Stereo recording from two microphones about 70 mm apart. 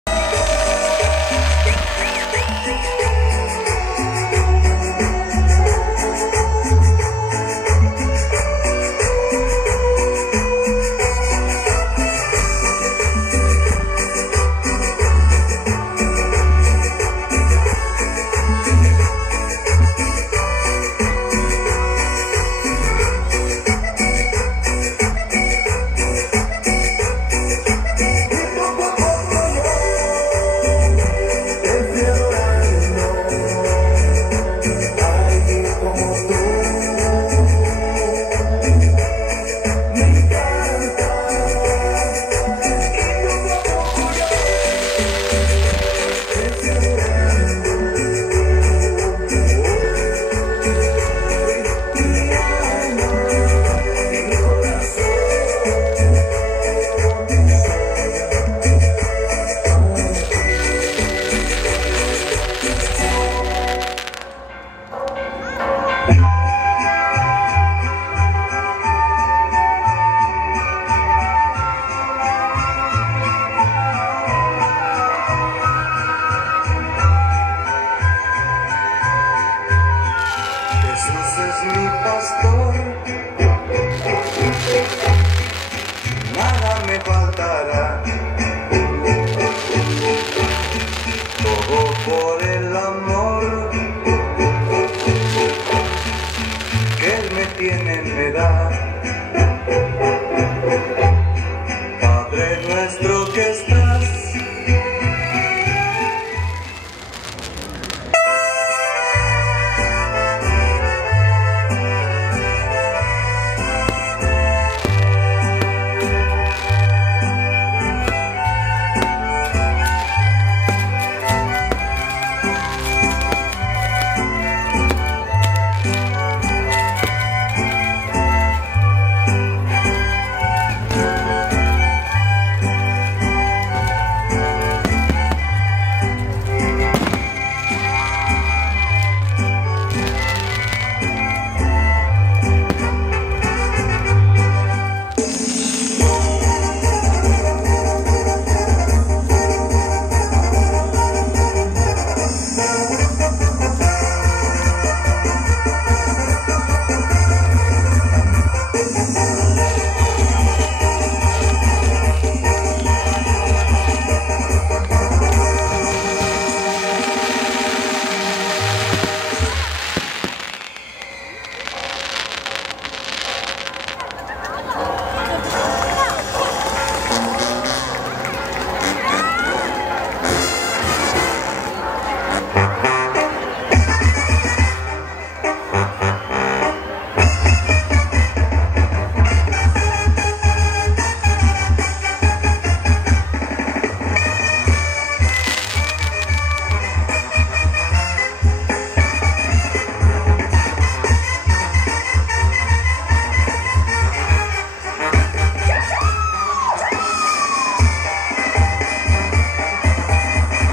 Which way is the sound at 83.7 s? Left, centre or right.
Left.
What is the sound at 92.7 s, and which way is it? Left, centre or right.
Music, left.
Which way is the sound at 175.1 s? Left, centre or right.
Left.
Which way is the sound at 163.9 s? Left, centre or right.
Left.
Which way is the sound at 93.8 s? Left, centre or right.
Left.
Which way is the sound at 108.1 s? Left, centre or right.
Left.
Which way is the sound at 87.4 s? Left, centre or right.
Left.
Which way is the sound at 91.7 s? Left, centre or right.
Left.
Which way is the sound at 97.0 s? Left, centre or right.
Left.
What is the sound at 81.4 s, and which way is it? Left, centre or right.
Music, left.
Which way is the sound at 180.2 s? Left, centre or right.
Left.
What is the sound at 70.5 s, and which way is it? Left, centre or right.
Music, left.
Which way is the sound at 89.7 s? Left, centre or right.
Centre.